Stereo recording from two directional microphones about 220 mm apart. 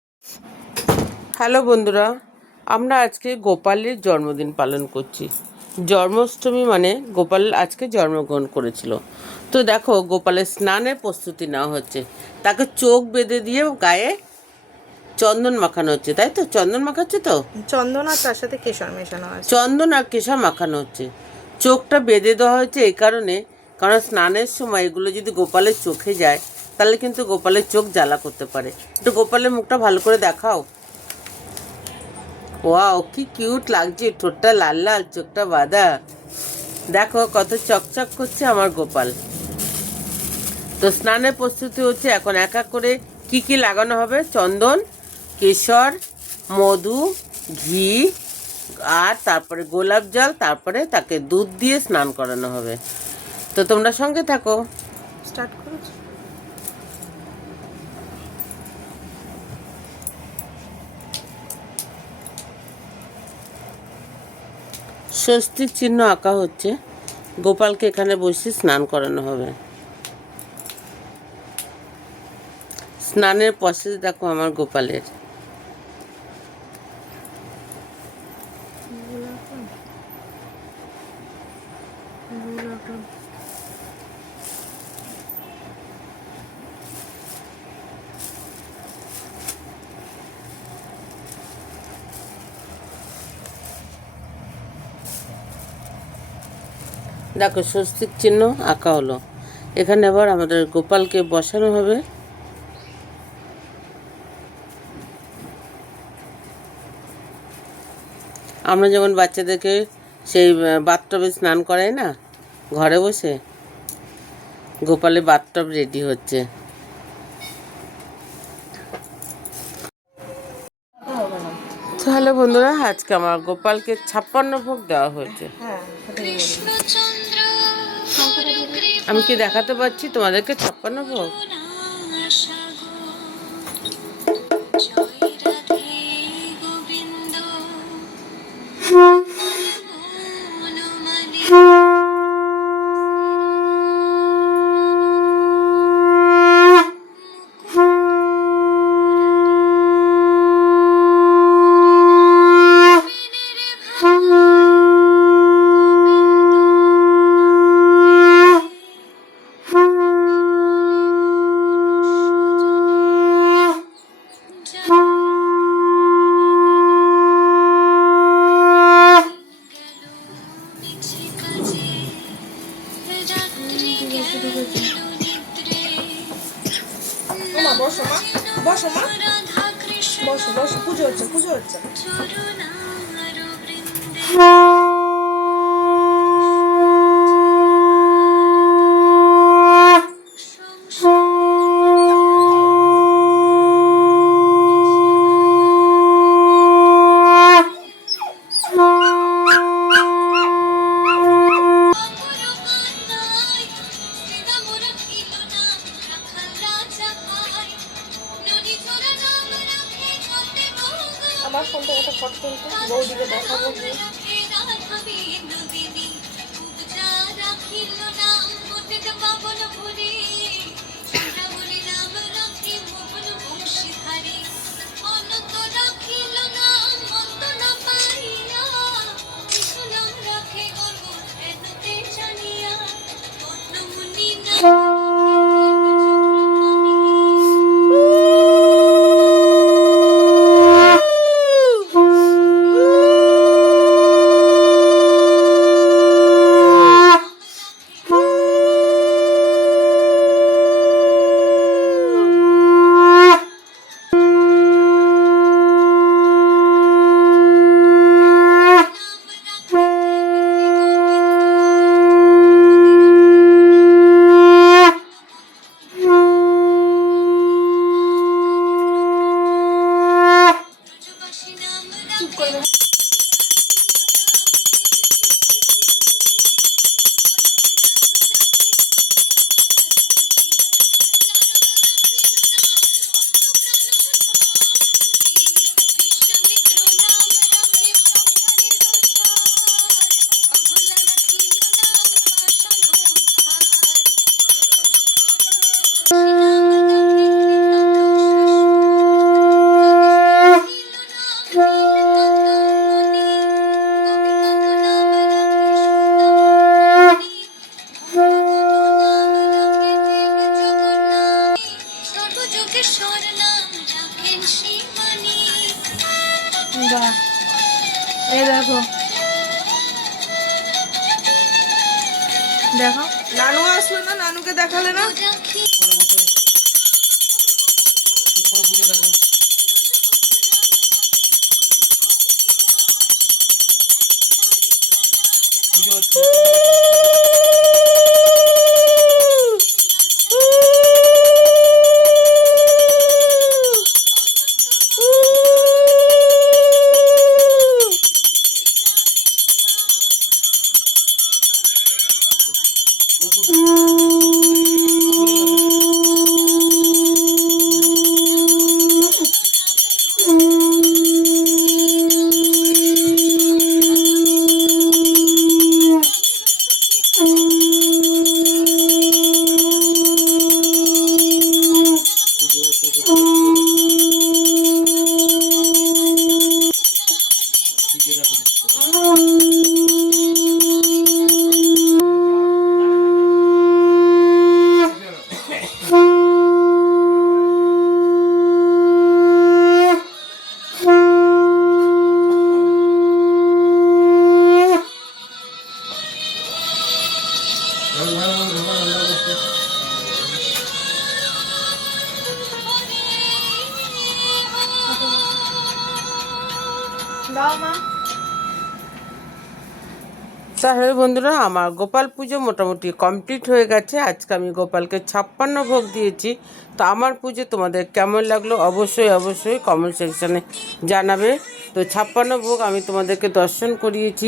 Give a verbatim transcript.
Hello বন্ধুরা, আমরা আজকে গোপালের জন্মদিন পালন করছি। জন্মাষ্টমী মানে গোপাল আজকে জন্মগ্রহণ করেছিল। তো দেখো গোপালের স্নানের প্রস্তুতি নেওয়া হচ্ছে। তাকে চোখ বেঁধে দিয়ে গায়ে চন্দন মাখানো হচ্ছে, তাই তো? চন্দন মাখাচ্ছে তো, চন্দন আর তার সাথে কেশর মেশানো আছে। চন্দন আর কেশর মাখানো হচ্ছে। চোখটা বেঁধে দেওয়া হয়েছে এই কারণে, কারণ স্নানের সময় এগুলো যদি গোপালের চোখে যায় তাহলে কিন্তু গোপালের চোখ জ্বালা করতে পারে। একটু গোপালের মুখটা ভালো করে দেখাও। ওয়াও, কি কিউট লাগছে, ঠোঁটটা লাল লাল, চোখটা বাঁধা। দেখো কত চকচক করছে আমার গোপাল। তো স্নানের প্রস্তুতি হচ্ছে। এখন এক এক করে কি কি লাগানো হবে, চন্দন, কেশর, মধু, ঘি আর তারপরে গোলাপ জল, তারপরে তাকে দুধ দিয়ে স্নান করানো হবে। তো তোমরা সঙ্গে থাকো, স্টার্ট করো। স্বস্তির চিহ্ন আঁকা হচ্ছে। গোপালকে এখানে বসে স্নান করানো হবে। স্নানের প্রসেস দেখো আমার গোপালের। দেখো স্বস্তিক চিহ্ন আঁকা হলো। এখানে আবার আমাদের গোপালকে বসানো হবে। আমরা যেমন বাচ্চাদেরকে সেই বাথটবে স্নান করাই না, ঘরে বসে, গোপালের বাথটব রেডি হচ্ছে। তাহলে বন্ধুরা, আজকে আমার গোপালকে ছাপ্পান্ন ভোগ দেওয়া হয়েছে। আমি কি দেখাতে পারছি তোমাদেরকে ছাপ্পান্ন ভোগ? বসো মা, বসো মা, বসো বসো, পুজো হচ্ছে, পুজো হচ্ছে। আমার ফোনটা একটা ফটো তুলতে বৌদিকে দেখাবো। এই দেখো দেখো নানু আসলো না, নানুকে দেখালে না? তাহলে বন্ধুরা আমার গোপাল পুজো মোটামুটি কমপ্লিট হয়ে গেছে। আজকে আমি গোপালকে ছাপ্পান্ন ভোগ দিয়েছি। তো আমার পুজো তোমাদের কেমন লাগলো অবশ্যই অবশ্যই কমেন্ট সেকশানে জানাবে। তো ছাপ্পান্ন ভোগ আমি তোমাদেরকে দর্শন করিয়েছি।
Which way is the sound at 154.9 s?
Centre (ahead or behind).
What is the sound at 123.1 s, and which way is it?
Speech, centre (ahead or behind).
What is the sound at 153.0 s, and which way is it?
Music, 55° left (ahead or behind).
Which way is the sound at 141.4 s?
10° left (ahead or behind).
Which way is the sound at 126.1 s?
45° left (ahead or behind).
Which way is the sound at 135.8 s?
55° left (ahead or behind).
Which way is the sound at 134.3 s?
30° left (ahead or behind).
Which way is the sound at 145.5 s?
20° left (ahead or behind).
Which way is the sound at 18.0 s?
Centre (ahead or behind).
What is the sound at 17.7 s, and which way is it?
Speech, 10° right (ahead or behind).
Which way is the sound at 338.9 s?
5° left (ahead or behind).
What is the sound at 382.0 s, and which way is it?
Shofar, 20° left (ahead or behind).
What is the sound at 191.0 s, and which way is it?
Wind instrument, 20° left (ahead or behind).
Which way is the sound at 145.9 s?
10° left (ahead or behind).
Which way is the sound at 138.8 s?
10° left (ahead or behind).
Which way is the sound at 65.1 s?
5° left (ahead or behind).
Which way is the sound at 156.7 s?
5° left (ahead or behind).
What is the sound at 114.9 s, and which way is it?
Speech, centre (ahead or behind).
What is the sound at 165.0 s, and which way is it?
Shofar, 10° right (ahead or behind).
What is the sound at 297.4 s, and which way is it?
Shofar, 15° left (ahead or behind).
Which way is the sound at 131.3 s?
55° left (ahead or behind).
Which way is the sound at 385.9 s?
20° left (ahead or behind).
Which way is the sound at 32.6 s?
15° left (ahead or behind).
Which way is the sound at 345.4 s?
10° left (ahead or behind).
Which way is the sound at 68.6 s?
Centre (ahead or behind).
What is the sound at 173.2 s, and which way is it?
Music, 50° left (ahead or behind).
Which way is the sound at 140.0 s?
45° left (ahead or behind).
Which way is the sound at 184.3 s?
15° left (ahead or behind).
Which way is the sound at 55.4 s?
10° right (ahead or behind).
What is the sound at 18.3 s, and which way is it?
Speech, 10° right (ahead or behind).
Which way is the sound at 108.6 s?
Centre (ahead or behind).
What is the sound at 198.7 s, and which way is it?
Dog, 15° left (ahead or behind).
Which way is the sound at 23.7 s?
5° left (ahead or behind).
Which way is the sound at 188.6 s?
20° left (ahead or behind).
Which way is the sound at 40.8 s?
5° left (ahead or behind).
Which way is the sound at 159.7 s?
10° right (ahead or behind).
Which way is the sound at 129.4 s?
Centre (ahead or behind).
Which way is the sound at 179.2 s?
55° left (ahead or behind).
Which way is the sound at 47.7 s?
10° left (ahead or behind).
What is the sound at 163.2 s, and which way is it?
Wind instrument, 25° right (ahead or behind).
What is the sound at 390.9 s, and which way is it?
Wind instrument, 10° left (ahead or behind).